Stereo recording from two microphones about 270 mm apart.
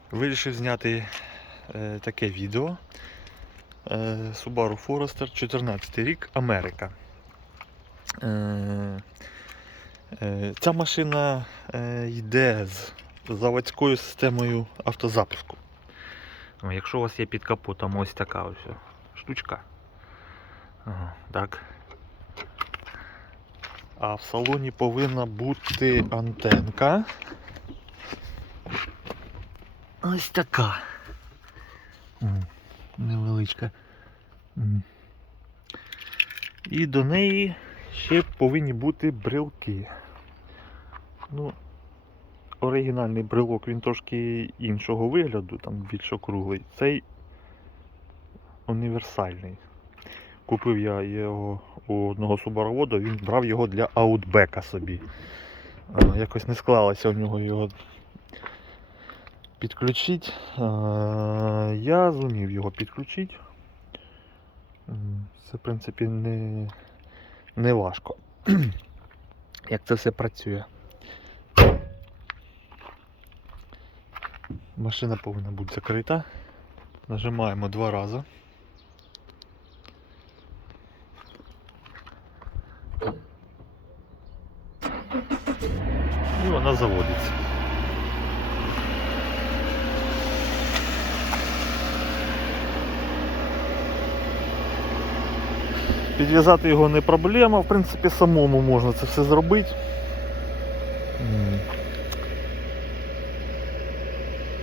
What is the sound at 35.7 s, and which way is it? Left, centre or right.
Keys jangling, centre.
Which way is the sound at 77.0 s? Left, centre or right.
Centre.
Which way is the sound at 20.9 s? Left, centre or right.
Centre.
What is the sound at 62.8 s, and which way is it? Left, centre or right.
Speech, centre.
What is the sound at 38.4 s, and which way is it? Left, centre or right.
Speech, centre.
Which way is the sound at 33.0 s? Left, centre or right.
Centre.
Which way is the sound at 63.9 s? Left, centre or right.
Centre.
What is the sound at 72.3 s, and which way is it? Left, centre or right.
Walk, centre.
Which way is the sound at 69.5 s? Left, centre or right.
Centre.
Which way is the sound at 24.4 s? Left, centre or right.
Centre.